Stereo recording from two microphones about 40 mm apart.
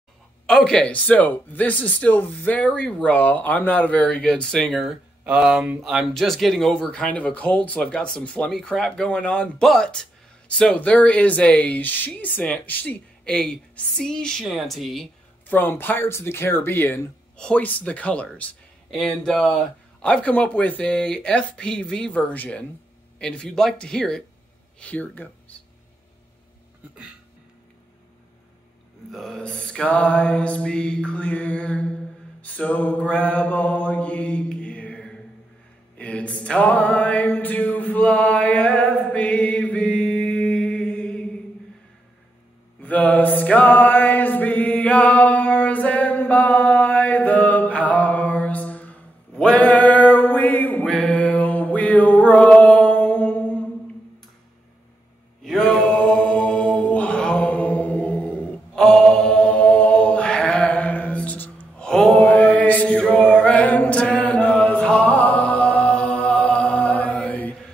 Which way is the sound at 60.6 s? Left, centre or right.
Left.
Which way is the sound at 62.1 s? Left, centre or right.
Left.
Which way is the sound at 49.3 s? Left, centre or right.
Left.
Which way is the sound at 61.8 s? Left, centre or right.
Centre.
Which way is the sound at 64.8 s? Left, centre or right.
Left.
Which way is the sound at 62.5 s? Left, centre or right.
Left.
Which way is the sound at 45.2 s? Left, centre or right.
Left.